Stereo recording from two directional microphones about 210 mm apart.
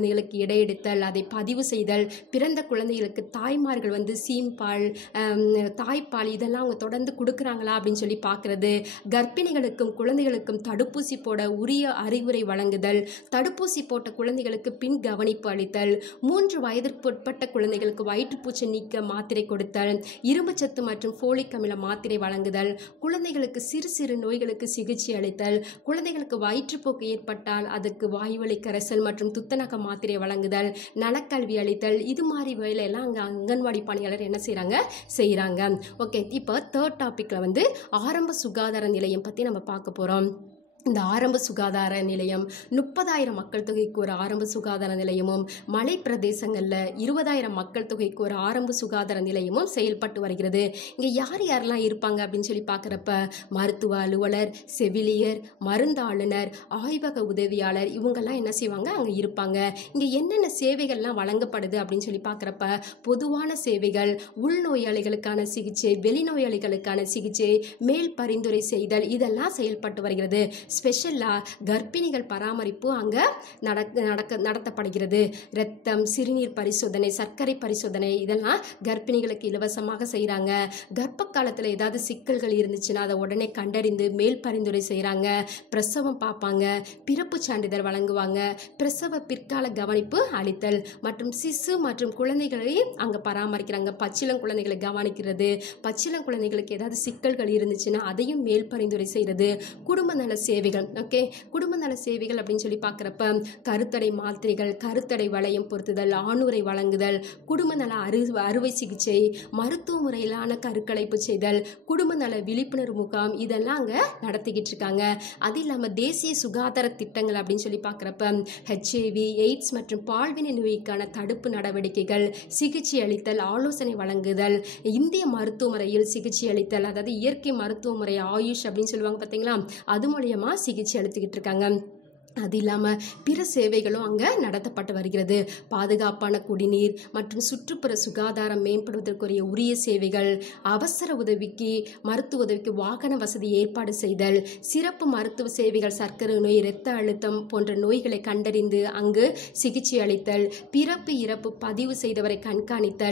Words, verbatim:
குழந்தைகளுக்கு எடையெடுத்தல், அதை பதிவு செய்தல், பிறந்த குழந்தைகளுக்கு தாய்மார்கள் வந்து சீம்பால், தாய்ப்பால் இதெல்லாம் அவங்க தொடர்ந்து கொடுக்குறாங்களா அப்படின்னு சொல்லி பார்க்குறது, கர்ப்பிணிகளுக்கும் குழந்தைகளுக்கும் தடுப்பூசி போட உரிய அறிவுரை வழங்குதல், தடுப்பூசி போட்ட குழந்தைகளுக்கு பின் கவனிப்பு அளித்தல், மூன்று வயதிற்கு உட்பட்ட குழந்தைகளுக்கு வயிற்றுப்பூச்சி நீக்க மாத்திரை கொடுத்தல், இரும்புச்சத்து மற்றும் ஃபோலிக் அமில மாத்திரை வழங்குதல், குழந்தைகளுக்கு சிறு சிறு நோய்களுக்கு சிகிச்சை அளித்தல், குழந்தைகளுக்கு வயிற்றுப்போக்கு ஏற்பட்டால் அதற்கு வாயுவழி கரைசல் மற்றும் துத்தநாக மாத்திரை வழங்குதல், நலக்கல்வி அளித்தல், இது மாதிரி வேலையெல்லாம் அங்கே அங்கன்வாடி பணியாளர் என்ன செய்கிறாங்க செய்கிறாங்க. ஓகே, இப்போ தேர்ட் டாப்பிக்கில் வந்து ஆரம்ப சுகாதார நிலையம் பற்றி நம்ம பார்க்க போகிறோம். இந்த ஆரம்ப சுகாதார நிலையம் முப்பதாயிரம் மக்கள் தொகைக்கு ஒரு ஆரம்ப சுகாதார நிலையமும், மலை பிரதேசங்களில் இருபதாயிரம் மக்கள் தொகைக்கு ஒரு ஆரம்ப சுகாதார நிலையமும் செயல்பட்டு வருகிறது. இங்கே யார் யாரெல்லாம் இருப்பாங்க அப்படின்னு சொல்லி பார்க்குறப்ப மருத்துவ அலுவலர், செவிலியர், மருந்தாளுநர், ஆய்வக உதவியாளர் இவங்கெல்லாம் என்ன செய்வாங்க அங்கே இருப்பாங்க. இங்கே என்னென்ன சேவைகள்லாம் வழங்கப்படுது அப்படின்னு சொல்லி பார்க்குறப்ப பொதுவான சேவைகள், உள்நோயாளிகளுக்கான சிகிச்சை, வெளிநோயாளிகளுக்கான சிகிச்சை, மேல் பரிந்துரை செய்தல் இதெல்லாம் செயல்பட்டு வருகிறது. ஸ்பெஷலாக கர்ப்பிணிகள் பராமரிப்பு அங்கே நடக்க நடக்க நடத்தப்படுகிறது. இரத்தம், சிறுநீர் பரிசோதனை, சர்க்கரை பரிசோதனை இதெல்லாம் கர்ப்பிணிகளுக்கு இலவசமாக செய்கிறாங்க. கர்ப்ப காலத்தில் ஏதாவது சிக்கல்கள் இருந்துச்சுன்னா அதை உடனே கண்டறிந்து மேல் பரிந்துரை செய்கிறாங்க. பிரசவம் பார்ப்பாங்க, பிறப்பு சான்றிதழ் வழங்குவாங்க, பிரசவ பிற்கால கவனிப்பு அளித்தல் மற்றும் சிசு மற்றும் குழந்தைகளை அங்கே பராமரிக்கிறாங்க. பச்சிளம் குழந்தைகளை கவனிக்கிறது, பச்சிளம் குழந்தைகளுக்கு ஏதாவது சிக்கல்கள் இருந்துச்சுன்னா அதையும் மேல் பரிந்துரை செய்கிறது. குடும்ப நல சேவைகள். ஓகே, குடும்ப நல சேவைகள் அப்படின்னு சொல்லி பார்க்குறப்ப கருத்தடை மாத்திரைகள், கருத்தடை வளையம் பொருத்துதல், ஆணுரை வழங்குதல், குடும்ப நல அறு அறுவை சிகிச்சை, மருத்துவ முறையிலான கருக்கலைப்பு செய்தல், குடும்ப நல விழிப்புணர்வு முகாம் இதெல்லாம் அங்கே நடத்திக்கிட்டு இருக்காங்க. அது இல்லாமல் தேசிய சுகாதார திட்டங்கள் அப்படின்னு சொல்லி பார்க்குறப்ப ஹெச்ஐவி, எய்ட்ஸ் மற்றும் பால்வினை நோய்க்கான தடுப்பு நடவடிக்கைகள், சிகிச்சை அளித்தல், ஆலோசனை வழங்குதல், இந்திய மருத்துவ முறையில் சிகிச்சை அளித்தல், அதாவது இயற்கை மருத்துவ முறை ஆயுஷ் அப்படின்னு சொல்லுவாங்க பார்த்தீங்களா, அது மூலியமாக சிகிச்சை அளித்துக்கிட்டு இருக்காங்க. அது இல்லாமல் பிற சேவைகளும் அங்கே நடத்தப்பட்டு வருகிறது. பாதுகாப்பான குடிநீர் மற்றும் சுற்றுப்புற சுகாதாரம் மேம்படுவதற்குரிய உரிய சேவைகள், அவசர உதவிக்கு மருத்துவ உதவிக்கு வாகன வசதி ஏற்பாடு செய்தல், சிறப்பு மருத்துவ சேவைகள், சர்க்கரை நோய், இரத்த அழுத்தம் போன்ற நோய்களை கண்டறிந்து அங்கு சிகிச்சை அளித்தல், பிறப்பு இறப்பு பதிவு செய்தவரை கண்காணித்தல்,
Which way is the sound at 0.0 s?
50° left (ahead or behind).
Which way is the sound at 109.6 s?
50° left (ahead or behind).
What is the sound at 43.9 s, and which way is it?
A woman's voice, 50° left (ahead or behind).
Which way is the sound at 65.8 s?
50° left (ahead or behind).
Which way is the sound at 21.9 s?
50° left (ahead or behind).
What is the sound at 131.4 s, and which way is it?
Speech, 50° left (ahead or behind).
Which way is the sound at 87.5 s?
50° left (ahead or behind).